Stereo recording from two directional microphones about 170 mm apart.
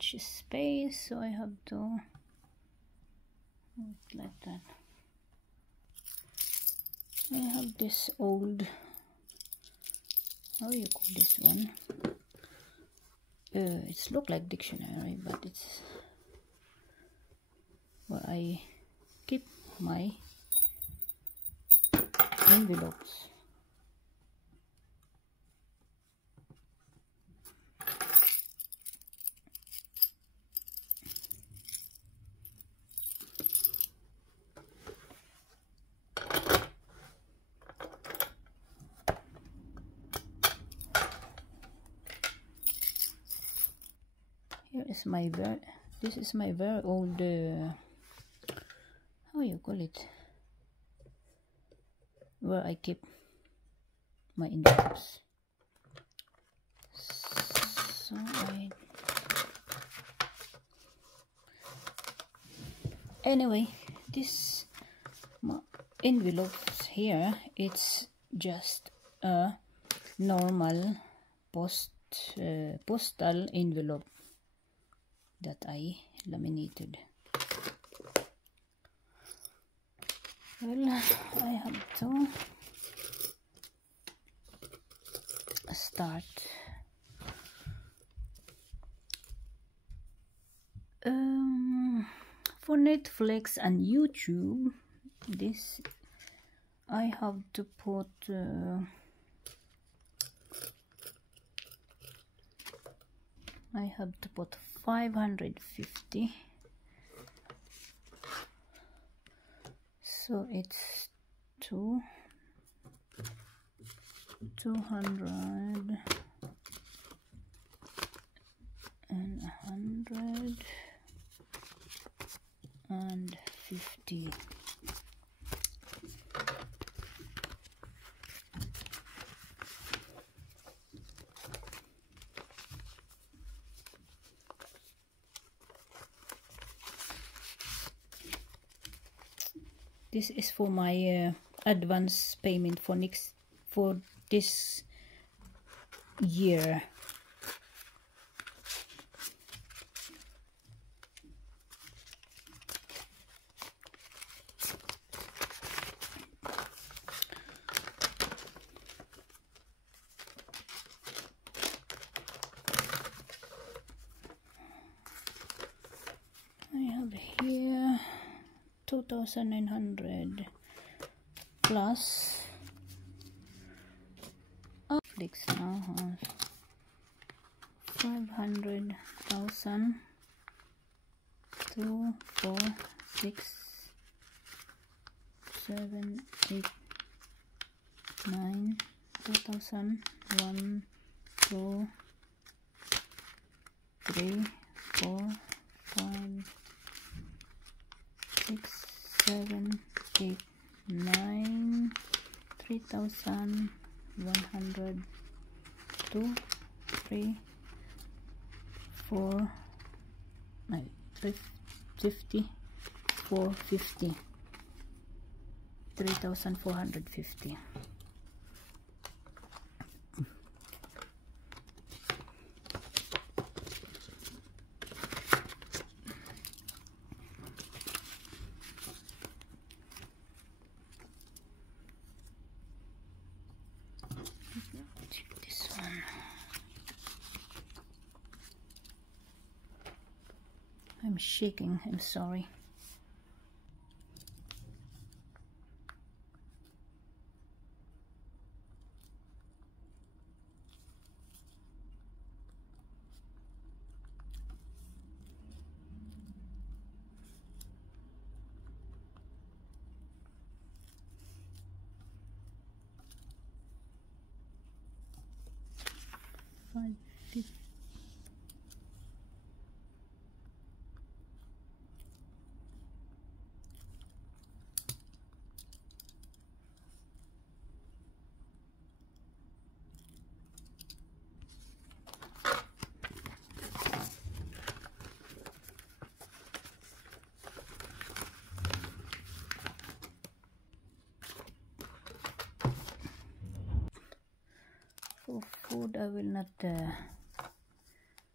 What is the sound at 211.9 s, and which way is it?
Speech, 25° left (ahead or behind).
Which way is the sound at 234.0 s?
5° right (ahead or behind).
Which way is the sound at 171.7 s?
30° left (ahead or behind).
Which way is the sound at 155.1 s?
20° left (ahead or behind).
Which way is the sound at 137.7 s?
5° left (ahead or behind).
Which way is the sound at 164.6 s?
35° left (ahead or behind).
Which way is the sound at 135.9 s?
20° left (ahead or behind).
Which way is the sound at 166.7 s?
35° left (ahead or behind).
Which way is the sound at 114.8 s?
5° left (ahead or behind).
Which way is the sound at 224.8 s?
15° right (ahead or behind).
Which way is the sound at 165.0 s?
20° left (ahead or behind).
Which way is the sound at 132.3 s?
5° left (ahead or behind).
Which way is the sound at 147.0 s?
10° left (ahead or behind).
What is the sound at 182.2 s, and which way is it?
Speech, 15° right (ahead or behind).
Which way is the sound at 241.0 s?
20° right (ahead or behind).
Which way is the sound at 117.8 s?
Centre (ahead or behind).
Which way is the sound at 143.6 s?
40° left (ahead or behind).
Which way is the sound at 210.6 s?
25° left (ahead or behind).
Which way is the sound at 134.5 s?
Centre (ahead or behind).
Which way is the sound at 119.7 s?
30° right (ahead or behind).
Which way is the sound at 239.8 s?
50° right (ahead or behind).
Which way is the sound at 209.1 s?
30° left (ahead or behind).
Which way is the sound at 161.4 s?
10° left (ahead or behind).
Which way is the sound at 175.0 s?
5° left (ahead or behind).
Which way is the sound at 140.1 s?
40° left (ahead or behind).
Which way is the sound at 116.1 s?
30° right (ahead or behind).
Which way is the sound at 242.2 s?
5° right (ahead or behind).